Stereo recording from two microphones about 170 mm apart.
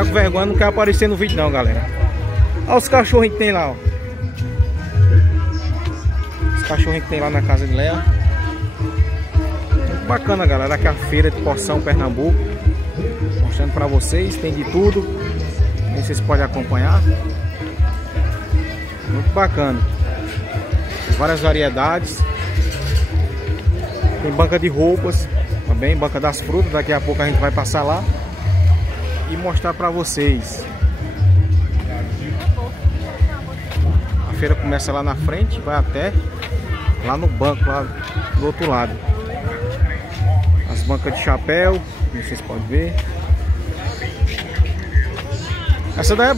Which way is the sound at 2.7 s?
15° right (ahead or behind).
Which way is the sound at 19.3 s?
10° right (ahead or behind).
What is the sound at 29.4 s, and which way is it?
Speech, 10° right (ahead or behind).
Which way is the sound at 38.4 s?
15° right (ahead or behind).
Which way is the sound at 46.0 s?
20° right (ahead or behind).